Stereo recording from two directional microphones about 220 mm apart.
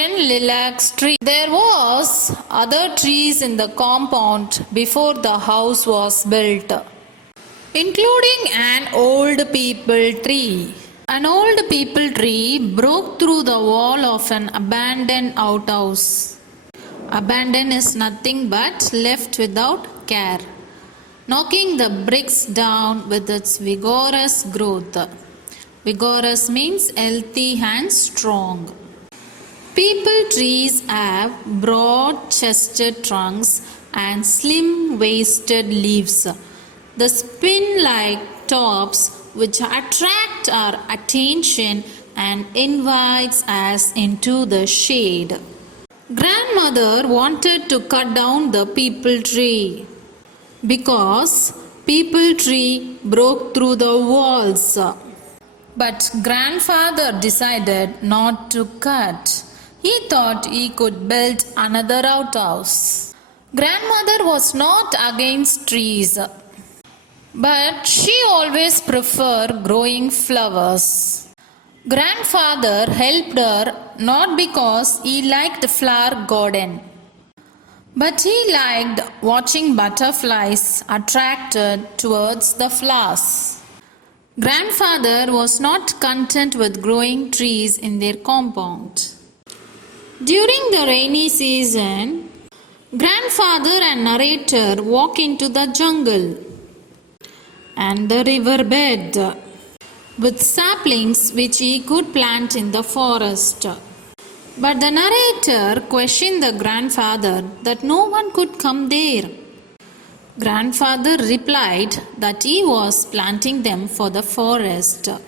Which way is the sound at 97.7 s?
30° right (ahead or behind).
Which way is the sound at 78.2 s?
40° right (ahead or behind).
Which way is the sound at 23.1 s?
35° right (ahead or behind).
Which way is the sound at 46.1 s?
40° right (ahead or behind).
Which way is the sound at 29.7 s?
35° right (ahead or behind).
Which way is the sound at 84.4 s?
40° right (ahead or behind).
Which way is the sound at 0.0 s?
40° right (ahead or behind).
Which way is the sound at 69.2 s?
40° right (ahead or behind).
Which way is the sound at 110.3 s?
35° right (ahead or behind).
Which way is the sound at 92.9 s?
35° right (ahead or behind).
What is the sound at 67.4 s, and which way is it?
A woman's voice, 40° right (ahead or behind).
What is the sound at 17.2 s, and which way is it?
A woman's voice, 40° right (ahead or behind).